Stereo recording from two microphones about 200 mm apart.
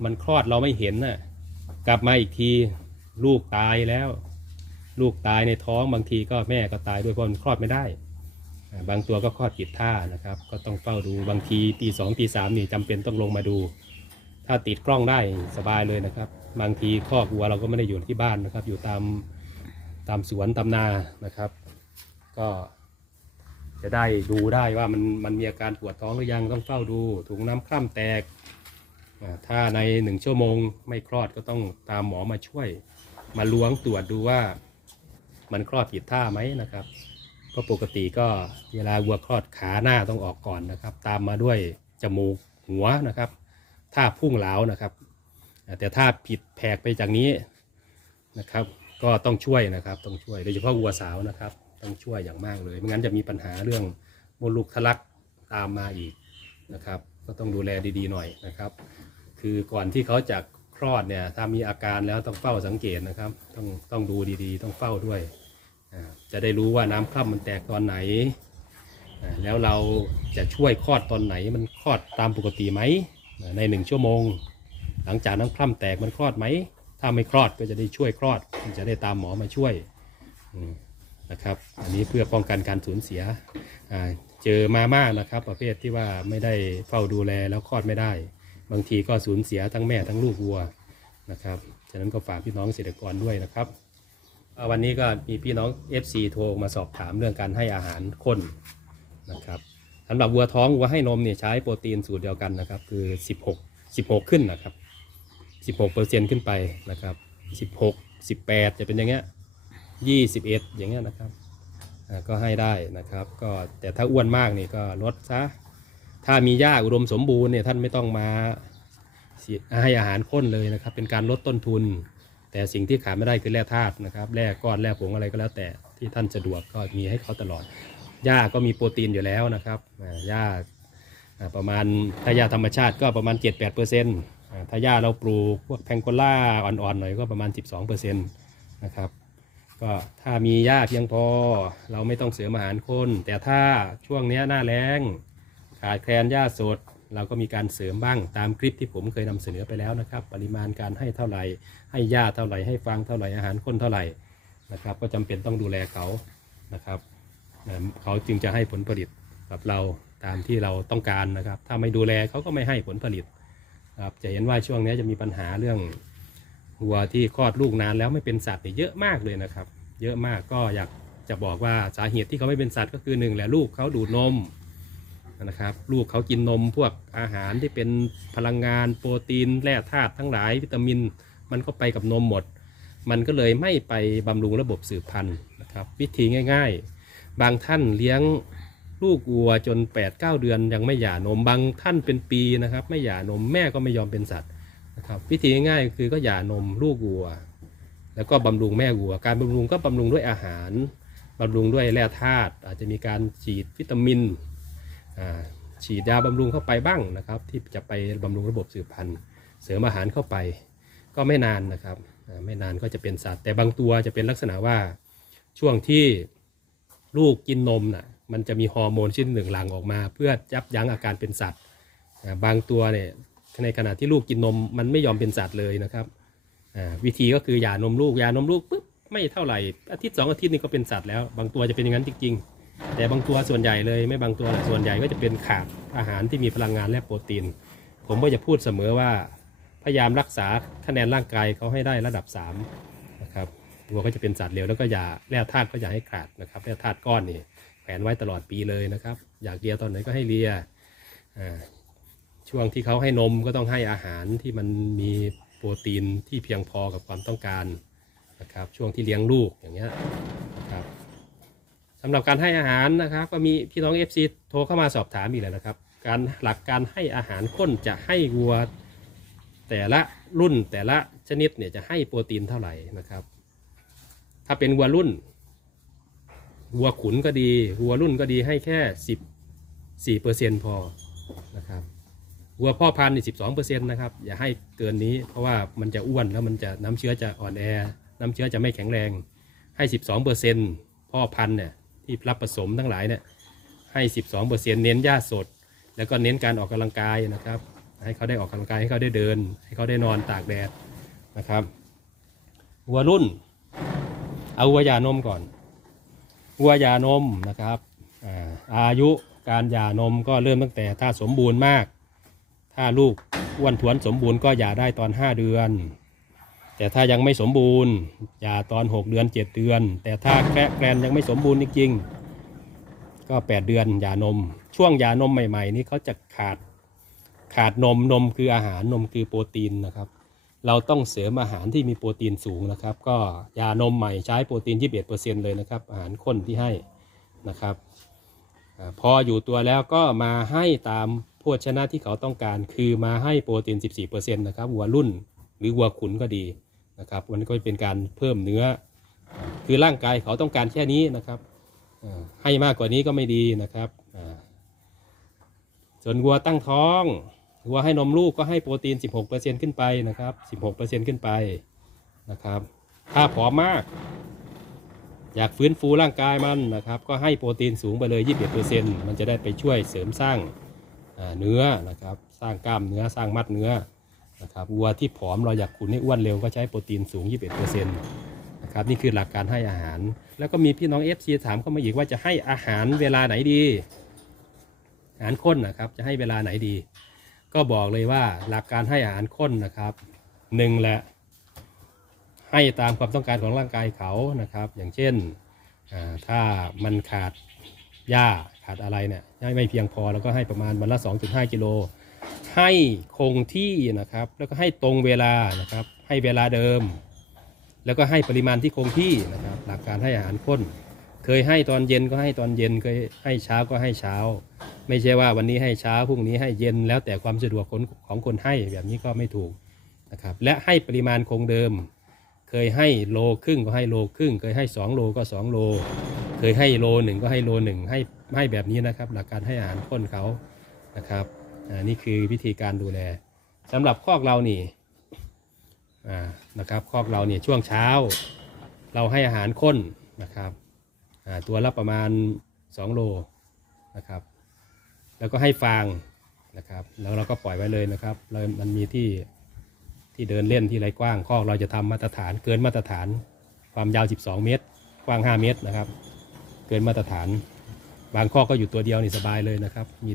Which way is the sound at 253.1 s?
50° left (ahead or behind).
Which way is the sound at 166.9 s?
45° left (ahead or behind).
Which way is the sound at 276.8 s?
45° left (ahead or behind).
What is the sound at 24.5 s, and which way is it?
Speech, 35° left (ahead or behind).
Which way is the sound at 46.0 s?
40° left (ahead or behind).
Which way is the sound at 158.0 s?
45° left (ahead or behind).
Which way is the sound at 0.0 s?
35° right (ahead or behind).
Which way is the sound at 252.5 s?
50° left (ahead or behind).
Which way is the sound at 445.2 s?
45° left (ahead or behind).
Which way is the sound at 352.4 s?
30° left (ahead or behind).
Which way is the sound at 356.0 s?
35° left (ahead or behind).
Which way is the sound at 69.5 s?
50° left (ahead or behind).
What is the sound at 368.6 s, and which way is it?
Speech, 30° left (ahead or behind).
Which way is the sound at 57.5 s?
50° left (ahead or behind).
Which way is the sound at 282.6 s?
50° left (ahead or behind).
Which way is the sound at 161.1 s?
45° left (ahead or behind).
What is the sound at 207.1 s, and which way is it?
Speech, 45° left (ahead or behind).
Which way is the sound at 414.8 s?
45° left (ahead or behind).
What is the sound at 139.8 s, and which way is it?
Speech, 40° left (ahead or behind).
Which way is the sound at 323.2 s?
40° left (ahead or behind).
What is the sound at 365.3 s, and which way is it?
Speech, 35° left (ahead or behind).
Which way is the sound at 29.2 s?
45° left (ahead or behind).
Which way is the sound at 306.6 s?
45° left (ahead or behind).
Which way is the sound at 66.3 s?
50° left (ahead or behind).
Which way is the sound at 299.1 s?
45° left (ahead or behind).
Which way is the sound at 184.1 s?
50° left (ahead or behind).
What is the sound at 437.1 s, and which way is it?
Speech, 40° left (ahead or behind).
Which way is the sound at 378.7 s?
45° left (ahead or behind).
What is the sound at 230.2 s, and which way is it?
Speech, 45° left (ahead or behind).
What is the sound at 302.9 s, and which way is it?
Speech, 35° left (ahead or behind).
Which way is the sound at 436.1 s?
40° left (ahead or behind).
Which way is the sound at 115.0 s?
40° left (ahead or behind).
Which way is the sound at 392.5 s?
45° left (ahead or behind).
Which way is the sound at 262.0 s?
50° left (ahead or behind).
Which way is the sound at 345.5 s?
30° left (ahead or behind).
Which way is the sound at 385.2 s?
45° left (ahead or behind).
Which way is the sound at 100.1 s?
40° left (ahead or behind).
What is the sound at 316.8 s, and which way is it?
Speech, 40° left (ahead or behind).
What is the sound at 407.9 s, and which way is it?
Speech, 45° left (ahead or behind).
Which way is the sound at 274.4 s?
50° left (ahead or behind).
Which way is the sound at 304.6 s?
35° left (ahead or behind).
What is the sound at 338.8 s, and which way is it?
Speech, 30° left (ahead or behind).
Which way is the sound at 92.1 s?
40° left (ahead or behind).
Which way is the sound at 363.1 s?
35° left (ahead or behind).